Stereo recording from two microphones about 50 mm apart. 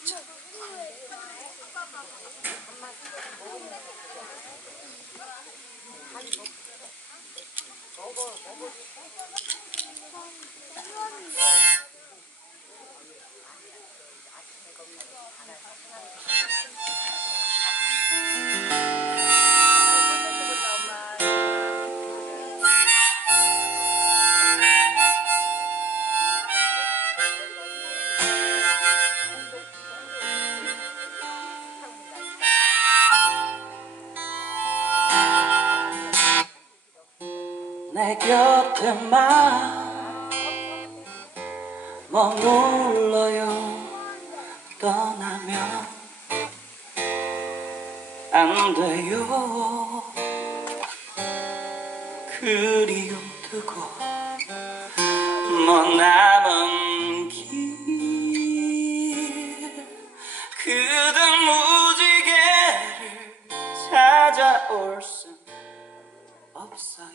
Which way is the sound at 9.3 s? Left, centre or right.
Right.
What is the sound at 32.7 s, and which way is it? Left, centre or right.
Harmonica, right.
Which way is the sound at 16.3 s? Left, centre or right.
Right.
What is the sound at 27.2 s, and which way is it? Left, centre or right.
Harmonica, left.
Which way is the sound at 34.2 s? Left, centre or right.
Right.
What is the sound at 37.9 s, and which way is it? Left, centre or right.
Music, right.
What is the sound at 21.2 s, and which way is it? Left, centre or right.
Music, right.